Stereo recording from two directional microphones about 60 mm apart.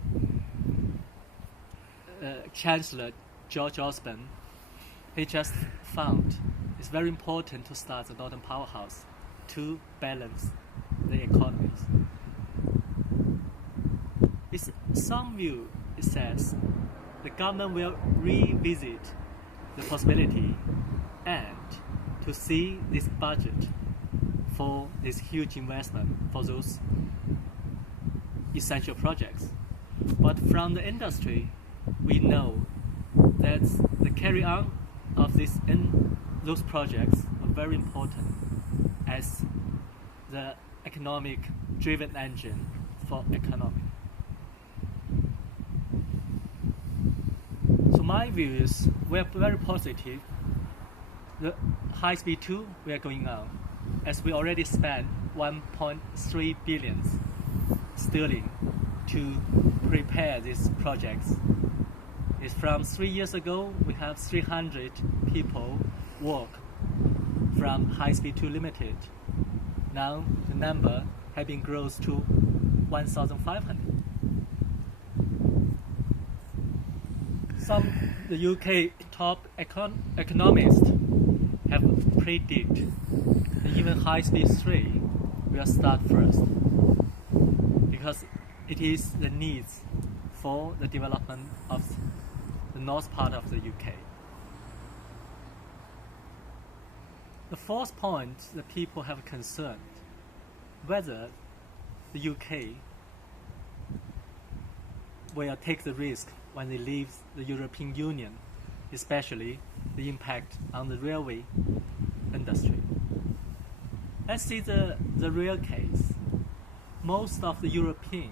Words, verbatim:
uh, Chancellor George Osborne, he just found it's very important to start the Northern Powerhouse to balance the economies. It's some view, it says, the government will revisit the possibility and to see this budget for this huge investment for those essential projects. But from the industry, we know that the carry on of this in those projects are very important as the economic driven engine for economy. So my view is we are very positive. The high speed two we are going on, as we already spent one point three billion sterling to prepare these projects. It's from three years ago, we have three hundred people work from High Speed two Limited. Now the number has been grown to one thousand five hundred. Some the U K top econ economists have predicted that even High Speed three will start first, because it is the needs for the development of the north part of the U K. The fourth point that people have concerned, whether the U K will take the risk when they leave the European Union, especially the impact on the railway industry. Let's see the, the real case. Most of the Europeans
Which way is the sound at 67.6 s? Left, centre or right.
Left.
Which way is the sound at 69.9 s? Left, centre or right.
Left.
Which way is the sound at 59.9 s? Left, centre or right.
Left.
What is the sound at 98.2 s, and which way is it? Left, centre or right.
Speech, left.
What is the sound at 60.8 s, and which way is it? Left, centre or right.
Speech, left.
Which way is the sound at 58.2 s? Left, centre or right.
Left.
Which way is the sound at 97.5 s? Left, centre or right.
Left.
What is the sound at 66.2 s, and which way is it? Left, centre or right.
Speech, left.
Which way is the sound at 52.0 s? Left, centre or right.
Left.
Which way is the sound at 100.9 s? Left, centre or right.
Left.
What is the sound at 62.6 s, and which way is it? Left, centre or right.
Speech, left.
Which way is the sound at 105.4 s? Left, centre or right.
Left.